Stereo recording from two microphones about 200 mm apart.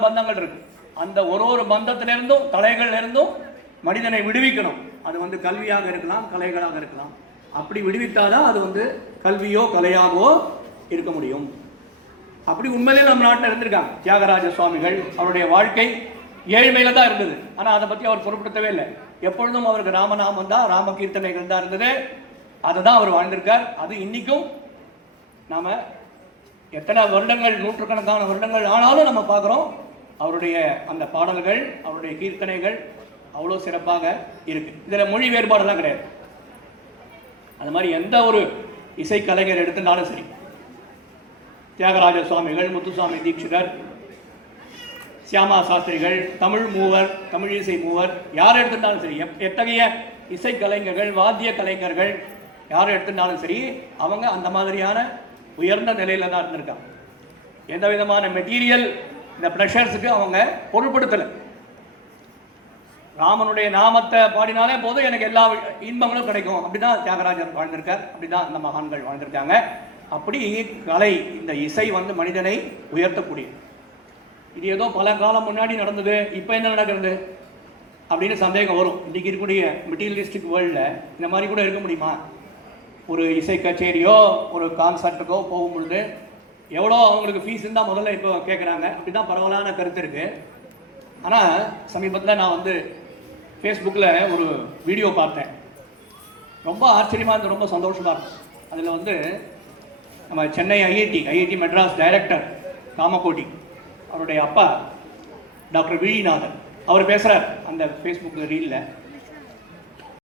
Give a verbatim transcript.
பந்தங்கள் இருக்கு. அந்த ஒரு ஒரு பந்தத்திலிருந்தும் தலைகள்ல இருந்தும் மனிதனை விடுவிக்கணும். அது வந்து கல்வியாக இருக்கலாம், கலைகளாக இருக்கலாம். அப்படி விடுவித்தாதான் அது வந்து கல்வியோ கலையாகவோ இருக்க முடியும். அப்படி உண்மையிலே நம்ம நாட்டில் இருந்திருக்காங்க. தியாகராஜ சுவாமிகள் அவருடைய வாழ்க்கை ஏழ்மையில தான் இருந்தது. ஆனால் அதை பற்றி அவர் பொருட்படுத்தவே இல்லை. எப்பொழுதும் அவருக்கு ராமநாமம் தான், ராம கீர்த்தனைகள் தான் இருந்தது. அதை தான் அவர் வாழ்ந்திருக்கார். அது இன்னைக்கும் நாம எத்தனை வருடங்கள், நூற்றுக்கணக்கான வருடங்கள் ஆனாலும் நம்ம பார்க்குறோம் அவருடைய அந்த பாடல்கள், அவருடைய கீர்த்தனைகள் அவ்வளோ சிறப்பாக இருக்கு. இதில் மொழி வேறுபாடெல்லாம் கிடையாது. அது மாதிரி எந்த ஒரு இசைக்கலைஞர் எடுத்துனாலும் சரி, தியாகராஜ சுவாமிகள், முத்துசுவாமி தீட்சிதர், சியாமா சாஸ்திரிகள், தமிழ் மூவர், தமிழ் இசை மூவர், யார் எடுத்துட்டாலும் சரி, எத்தகைய இசைக்கலைஞர்கள், வாத்திய கலைஞர்கள் யார் எடுத்துட்டாலும் சரி, அவங்க அந்த மாதிரியான உயர்ந்த நிலையில தான் இருந்திருக்காங்க. எந்த விதமான மெட்டீரியல் இந்த ப்ரெஷர்ஸுக்கு அவங்க பொருட்படுத்தலை. ராமனுடைய நாமத்தை பாடினாலே போதும், எனக்கு எல்லா இன்பங்களும் கிடைக்கும். அப்படிதான் தியாகராஜர் வாழ்ந்திருக்கார். அப்படிதான் அந்த மகான்கள் வாழ்ந்திருக்காங்க. அப்படி கலை, இந்த இசை வந்து மனிதனை உயர்த்தக்கூடிய, இது ஏதோ பல காலம் முன்னாடி நடந்தது, இப்போ என்ன நடக்கிறது அப்படின்னு சந்தேகம் வரும். இன்றைக்கி இருக்கக்கூடிய மெட்டீரியலிஸ்டிக் வேர்ல்டில் இந்த மாதிரி கூட இருக்க முடியுமா? ஒரு இசை கச்சேரியோ ஒரு கான்சர்ட்டுக்கோ போகும் பொழுது எவ்வளோ அவங்களுக்கு ஃபீஸ் இருந்தால் முதல்ல இப்போ கேட்குறாங்க. அப்படி தான் பரவலான கருத்து இருக்குது. ஆனால் சமீபத்தில் நான் வந்து ஃபேஸ்புக்கில் ஒரு வீடியோ பார்த்தேன். ரொம்ப ஆச்சரியமாக இருந்தது, ரொம்ப சந்தோஷமாக இருக்கும். அதில் வந்து நம்ம Chennai IIT IIT Madras director Kamakoti, அவருடைய அப்பா டாக்டர் விழிநாதன், அவர் பேசுகிறார் அந்த ஃபேஸ்புக் ரீலில்.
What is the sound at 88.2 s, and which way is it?
A man's voice, 35° right (ahead or behind).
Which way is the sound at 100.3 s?
30° right (ahead or behind).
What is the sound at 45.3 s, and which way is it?
A man's voice, 30° right (ahead or behind).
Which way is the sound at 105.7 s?
30° right (ahead or behind).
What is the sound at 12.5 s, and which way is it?
A man's voice, 45° right (ahead or behind).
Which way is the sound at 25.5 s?
30° right (ahead or behind).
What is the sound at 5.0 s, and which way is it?
A man's voice, 40° right (ahead or behind).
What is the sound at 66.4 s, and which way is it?
A man's voice, 30° right (ahead or behind).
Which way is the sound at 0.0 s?
30° right (ahead or behind).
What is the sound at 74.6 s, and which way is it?
A man's voice, 30° right (ahead or behind).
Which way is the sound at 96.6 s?
30° right (ahead or behind).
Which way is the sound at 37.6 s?
30° right (ahead or behind).